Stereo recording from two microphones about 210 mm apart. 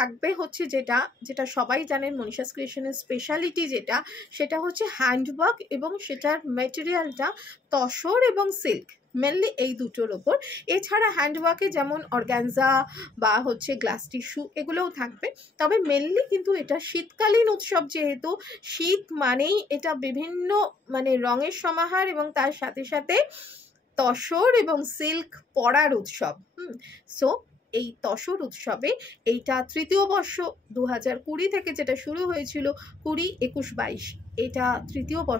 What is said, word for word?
থাকবে হচ্ছে যেটা যেটা সবাই জানেন মনীষাস ক্রিয়েশনের স্পেশালিটি যেটা সেটা হচ্ছে হ্যান্ডওয়ার্ক এবং সেটার ম্যাটেরিয়ালটা তসর এবং সিল্ক, মেনলি এই দুটোর ওপর। এছাড়া হ্যান্ডওয়ার্কে যেমন অর্গানজা বা হচ্ছে গ্লাস টিস্যু এগুলোও থাকবে, তবে মেনলি কিন্তু এটা শীতকালীন উৎসব, যেহেতু শীত মানেই এটা বিভিন্ন মানে রঙের সমাহার এবং তার সাথে সাথে তসর এবং সিল্ক পরার উৎসব। হুম সো এই তসর উৎসবে এইটা তৃতীয় বর্ষ দু হাজার কুড়ি থেকে যেটা শুরু হয়েছিল কুড়ি একুশ বাইশ, এটা তৃতীয় বর্ষ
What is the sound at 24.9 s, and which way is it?
A woman's voice, 5° right (ahead or behind).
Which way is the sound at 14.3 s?
5° right (ahead or behind).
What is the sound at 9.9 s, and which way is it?
Speech, 10° right (ahead or behind).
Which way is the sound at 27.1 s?
20° right (ahead or behind).